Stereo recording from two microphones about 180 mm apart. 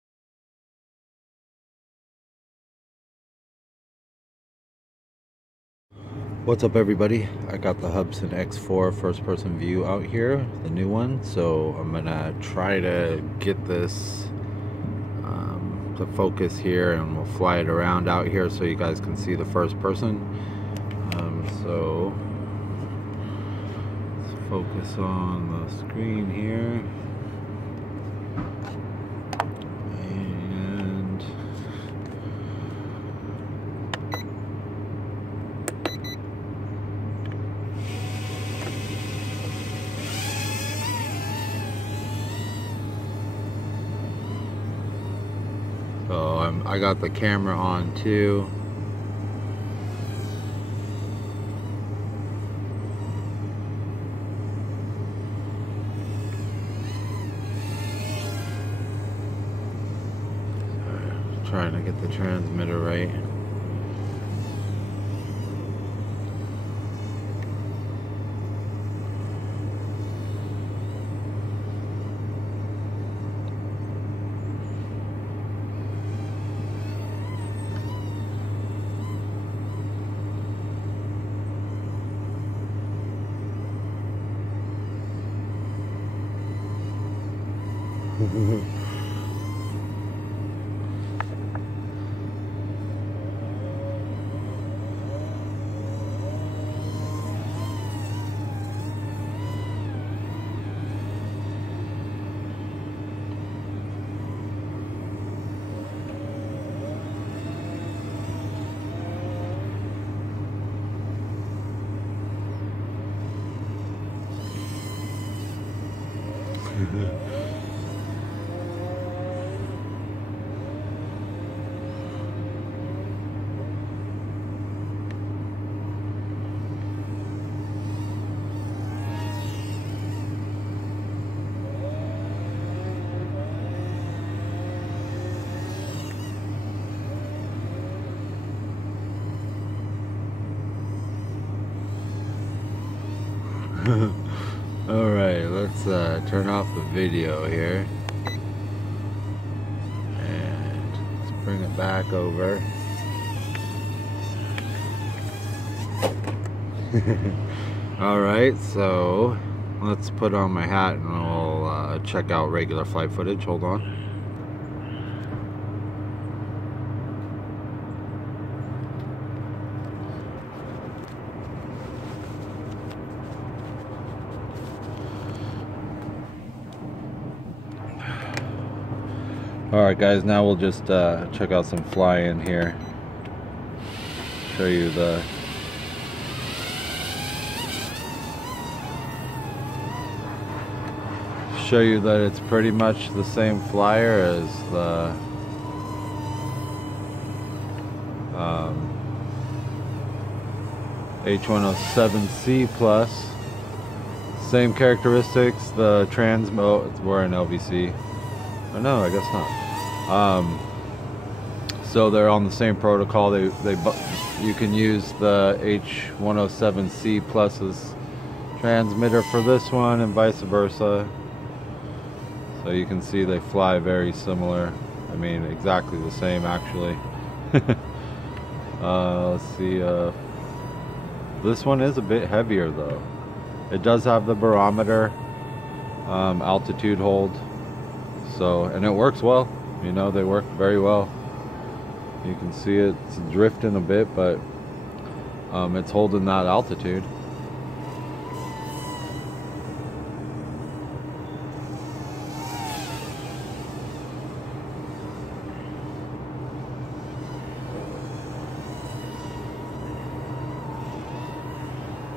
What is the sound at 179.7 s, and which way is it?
Speech, 5° left (ahead or behind).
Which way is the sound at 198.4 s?
5° left (ahead or behind).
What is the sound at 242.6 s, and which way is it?
Speech, 5° left (ahead or behind).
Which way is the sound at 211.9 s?
5° left (ahead or behind).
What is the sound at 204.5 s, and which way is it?
Speech, 5° left (ahead or behind).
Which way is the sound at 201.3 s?
Centre (ahead or behind).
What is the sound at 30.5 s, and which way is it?
Vehicle, 5° right (ahead or behind).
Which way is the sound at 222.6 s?
5° left (ahead or behind).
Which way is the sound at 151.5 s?
10° left (ahead or behind).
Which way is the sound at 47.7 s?
5° right (ahead or behind).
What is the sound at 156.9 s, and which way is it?
Speech, 20° left (ahead or behind).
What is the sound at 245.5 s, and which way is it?
Speech, 5° left (ahead or behind).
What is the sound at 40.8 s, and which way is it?
Music, 50° left (ahead or behind).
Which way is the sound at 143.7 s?
Centre (ahead or behind).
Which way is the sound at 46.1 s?
Centre (ahead or behind).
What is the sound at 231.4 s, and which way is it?
Speech, 5° left (ahead or behind).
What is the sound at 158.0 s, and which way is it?
Speech, centre (ahead or behind).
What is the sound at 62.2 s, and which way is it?
Speech, centre (ahead or behind).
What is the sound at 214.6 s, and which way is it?
Speech, 5° left (ahead or behind).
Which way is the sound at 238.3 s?
5° left (ahead or behind).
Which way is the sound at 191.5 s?
5° left (ahead or behind).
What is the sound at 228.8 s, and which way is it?
Speech, 5° left (ahead or behind).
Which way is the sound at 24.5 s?
5° right (ahead or behind).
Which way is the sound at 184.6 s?
5° right (ahead or behind).